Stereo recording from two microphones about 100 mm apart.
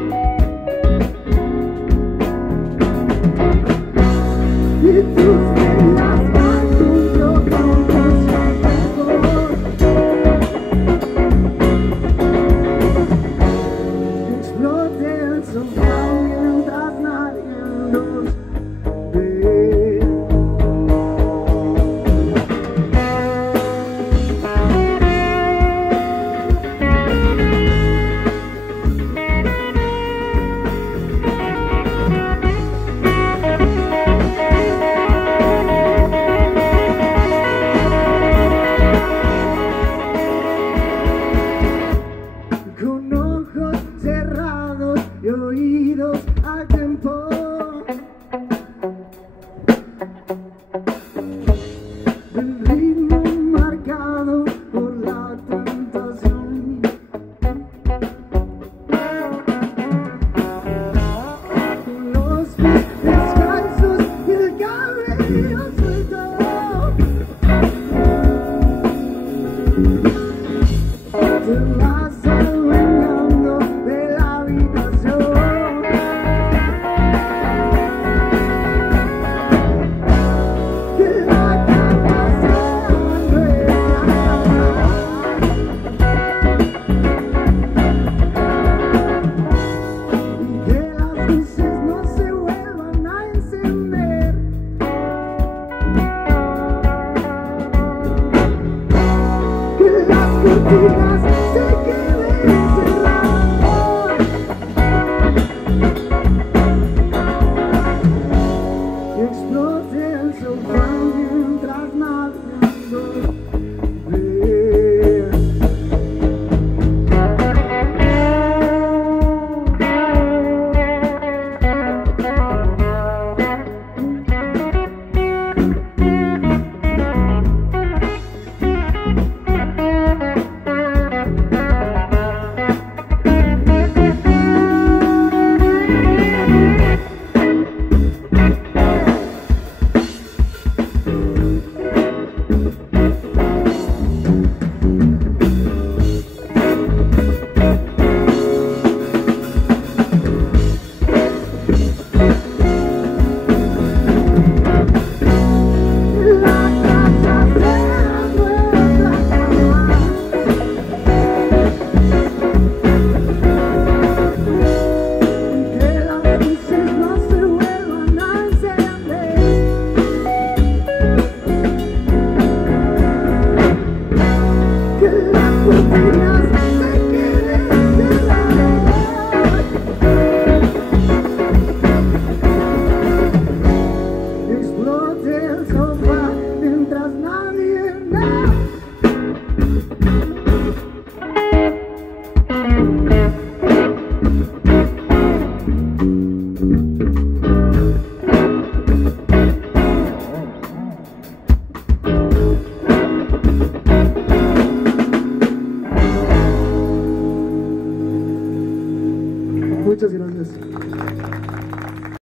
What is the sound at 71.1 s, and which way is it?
Music, 20° left (ahead or behind).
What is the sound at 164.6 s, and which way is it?
Music, 5° left (ahead or behind).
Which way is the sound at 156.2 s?
25° left (ahead or behind).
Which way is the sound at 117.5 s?
25° left (ahead or behind).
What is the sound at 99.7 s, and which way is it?
Music, 30° left (ahead or behind).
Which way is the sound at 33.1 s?
15° left (ahead or behind).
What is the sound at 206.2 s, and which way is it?
Music, 30° left (ahead or behind).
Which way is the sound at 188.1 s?
30° left (ahead or behind).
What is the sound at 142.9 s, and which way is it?
Music, 20° left (ahead or behind).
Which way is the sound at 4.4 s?
35° left (ahead or behind).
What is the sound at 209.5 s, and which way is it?
Music, 30° left (ahead or behind).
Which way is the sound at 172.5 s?
25° left (ahead or behind).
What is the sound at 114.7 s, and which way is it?
Music, 5° left (ahead or behind).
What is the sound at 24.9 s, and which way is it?
Music, 25° left (ahead or behind).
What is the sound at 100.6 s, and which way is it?
Music, 25° left (ahead or behind).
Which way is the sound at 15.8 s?
10° left (ahead or behind).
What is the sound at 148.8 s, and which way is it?
Music, 5° left (ahead or behind).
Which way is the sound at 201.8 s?
35° left (ahead or behind).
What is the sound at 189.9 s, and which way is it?
Music, 30° left (ahead or behind).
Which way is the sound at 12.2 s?
35° left (ahead or behind).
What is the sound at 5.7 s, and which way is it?
Music, 30° left (ahead or behind).